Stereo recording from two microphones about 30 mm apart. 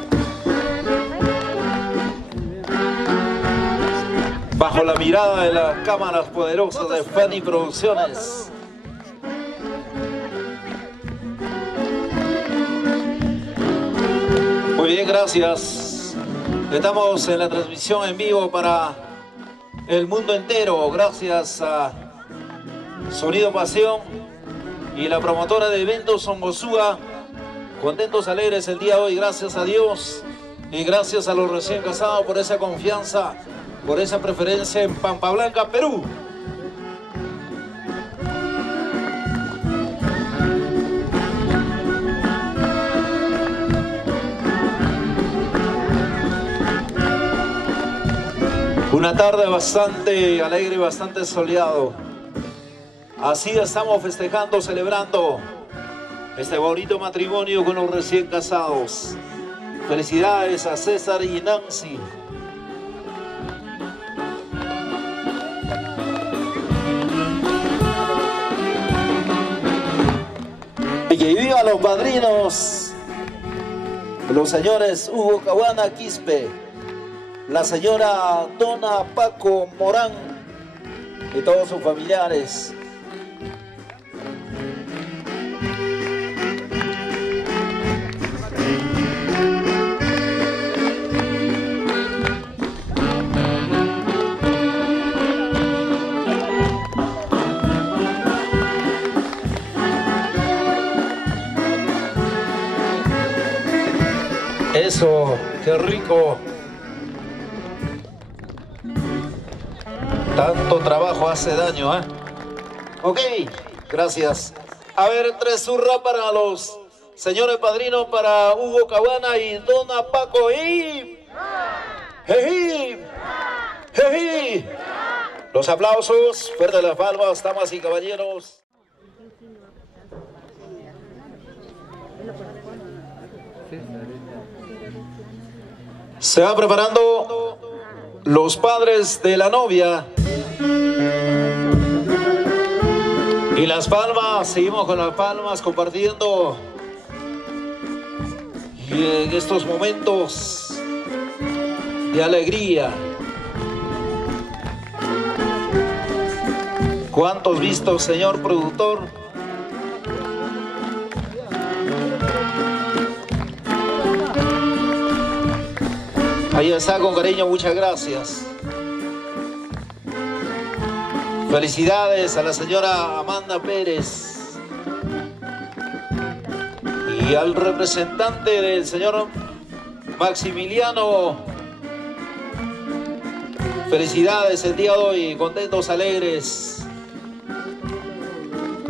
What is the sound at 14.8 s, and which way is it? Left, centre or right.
Music, centre.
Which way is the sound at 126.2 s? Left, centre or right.
Centre.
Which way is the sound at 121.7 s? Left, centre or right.
Centre.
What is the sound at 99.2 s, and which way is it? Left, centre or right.
Music, left.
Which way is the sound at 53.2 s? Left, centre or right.
Centre.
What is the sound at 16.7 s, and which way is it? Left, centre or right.
A man's voice, centre.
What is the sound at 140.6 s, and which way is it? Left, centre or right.
Music, left.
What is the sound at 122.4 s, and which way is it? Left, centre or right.
A man's voice, centre.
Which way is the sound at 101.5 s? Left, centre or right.
Left.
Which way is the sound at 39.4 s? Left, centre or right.
Left.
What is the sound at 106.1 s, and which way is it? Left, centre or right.
A man's voice, centre.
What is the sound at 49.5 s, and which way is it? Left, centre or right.
A man's voice, centre.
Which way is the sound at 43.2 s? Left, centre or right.
Centre.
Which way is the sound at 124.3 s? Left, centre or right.
Centre.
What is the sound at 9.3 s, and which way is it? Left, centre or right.
Music, left.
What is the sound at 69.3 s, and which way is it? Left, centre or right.
Music, centre.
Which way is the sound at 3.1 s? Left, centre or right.
Left.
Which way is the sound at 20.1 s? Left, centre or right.
Centre.